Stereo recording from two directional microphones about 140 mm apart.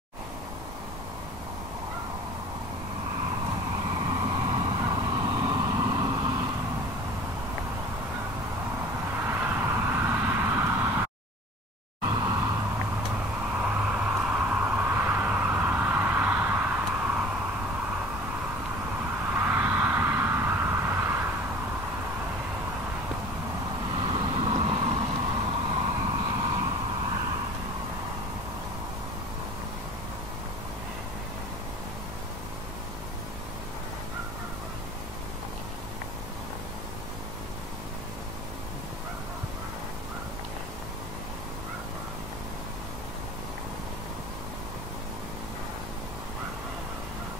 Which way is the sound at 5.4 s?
30° right (ahead or behind).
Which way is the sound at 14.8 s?
10° right (ahead or behind).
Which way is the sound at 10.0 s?
15° right (ahead or behind).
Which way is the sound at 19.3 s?
15° right (ahead or behind).